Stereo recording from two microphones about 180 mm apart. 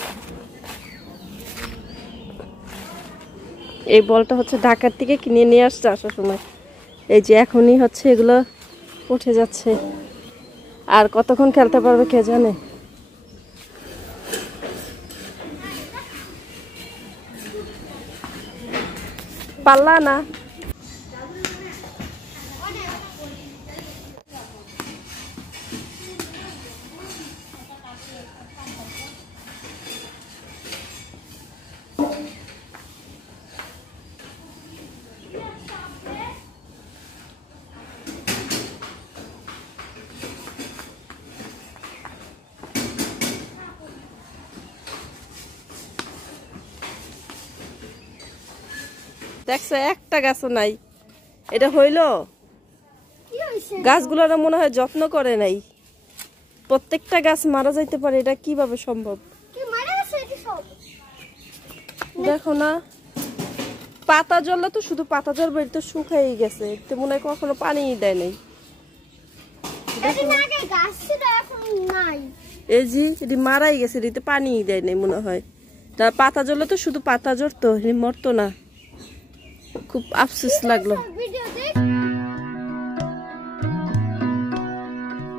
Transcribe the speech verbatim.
এই বলটা হচ্ছে ঢাকার থেকে কিনে নিয়ে আসছে আসার সময়। এই যে এখনই হচ্ছে এগুলো উঠে যাচ্ছে, আর কতক্ষণ খেলতে পারবে কে জানে। পারলা না? দেখছো একটা গাছও নাই। এটা হইল গাছগুলোর মনে হয় যত্ন করে নাই, প্রত্যেকটা গাছ মারা যাইতে পারে। এটা কিভাবে সম্ভব দেখো না, পাতা জ্বললে তো শুধু পাতা জ্বলবে, এটা তো শুকাই গেছে, তো মনে হয় কখনো পানি দেয় নাই। এই যে এটি মারাই গেছে, এটিতে পানি দেয় নাই মনে হয়। তার পাতা জ্বললে তো শুধু পাতা জ্বলতো, মরতো না। খুব আফসোস লাগলো।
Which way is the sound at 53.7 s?
10° left (ahead or behind).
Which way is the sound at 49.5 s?
Centre (ahead or behind).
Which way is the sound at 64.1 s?
5° left (ahead or behind).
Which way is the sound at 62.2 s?
Centre (ahead or behind).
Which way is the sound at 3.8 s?
5° left (ahead or behind).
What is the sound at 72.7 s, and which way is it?
Speech, 15° left (ahead or behind).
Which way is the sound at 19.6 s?
5° right (ahead or behind).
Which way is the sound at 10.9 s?
Centre (ahead or behind).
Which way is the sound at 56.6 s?
5° left (ahead or behind).